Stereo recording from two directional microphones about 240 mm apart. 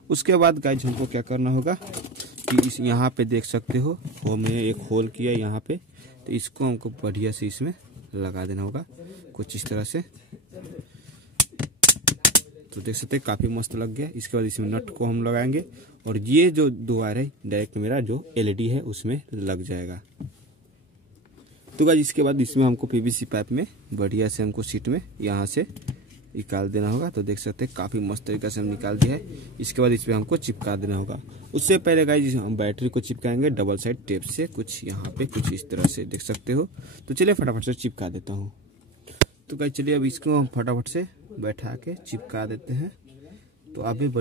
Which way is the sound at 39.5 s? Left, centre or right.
Right.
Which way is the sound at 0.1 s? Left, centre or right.
Right.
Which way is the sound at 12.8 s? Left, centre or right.
Right.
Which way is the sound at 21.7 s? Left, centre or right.
Right.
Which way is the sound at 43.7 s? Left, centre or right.
Right.